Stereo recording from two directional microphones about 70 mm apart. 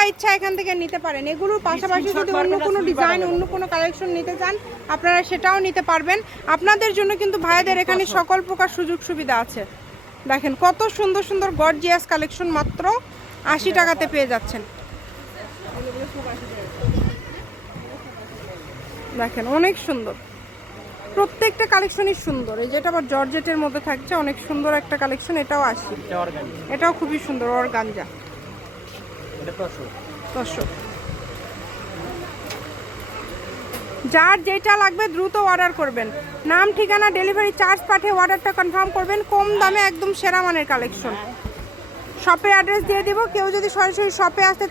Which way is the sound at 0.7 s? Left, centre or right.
Right.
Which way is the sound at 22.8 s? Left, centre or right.
Left.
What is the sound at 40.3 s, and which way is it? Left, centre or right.
Speech, centre.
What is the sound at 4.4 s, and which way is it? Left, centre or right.
Speech, right.